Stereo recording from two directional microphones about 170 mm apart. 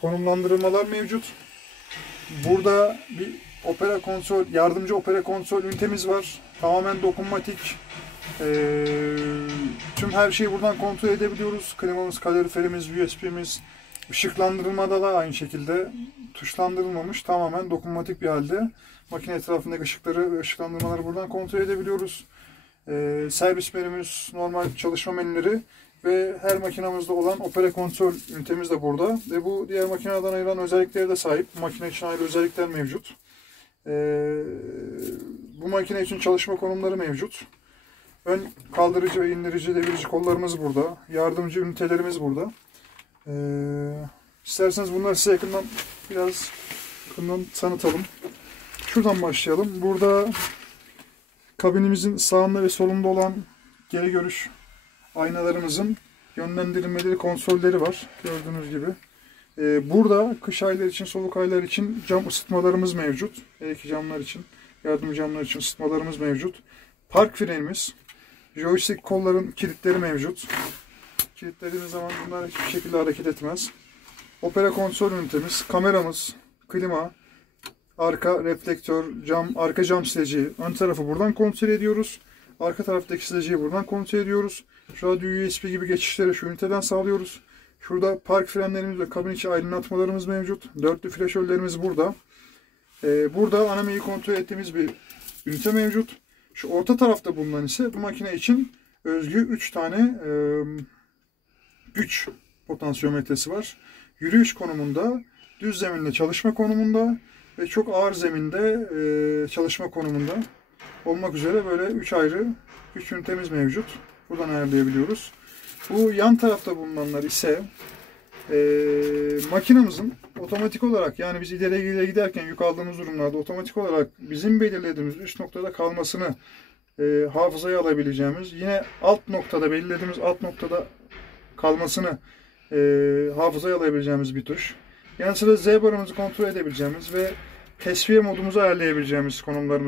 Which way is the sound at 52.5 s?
20° left (ahead or behind).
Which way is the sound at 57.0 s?
10° left (ahead or behind).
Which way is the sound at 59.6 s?
20° left (ahead or behind).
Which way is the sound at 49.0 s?
10° left (ahead or behind).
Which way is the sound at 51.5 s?
30° left (ahead or behind).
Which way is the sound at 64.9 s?
15° left (ahead or behind).